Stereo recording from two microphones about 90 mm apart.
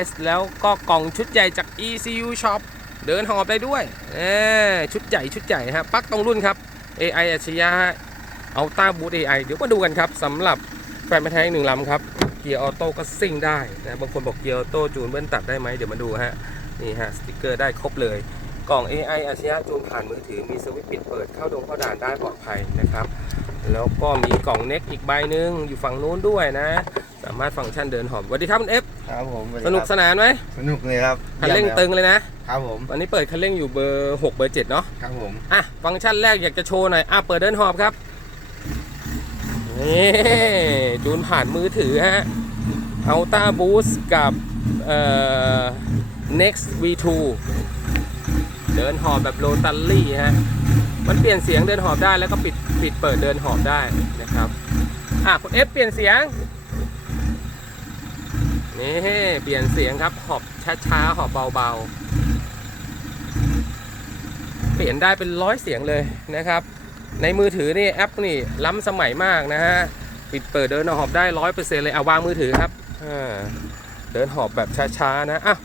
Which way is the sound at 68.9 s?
20° left (ahead or behind).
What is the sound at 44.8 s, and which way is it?
Speech, 45° left (ahead or behind).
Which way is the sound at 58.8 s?
45° left (ahead or behind).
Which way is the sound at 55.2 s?
40° left (ahead or behind).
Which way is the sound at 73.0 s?
30° left (ahead or behind).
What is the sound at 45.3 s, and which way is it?
Speech, 35° left (ahead or behind).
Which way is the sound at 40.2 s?
35° left (ahead or behind).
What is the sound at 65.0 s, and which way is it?
Speech, 30° left (ahead or behind).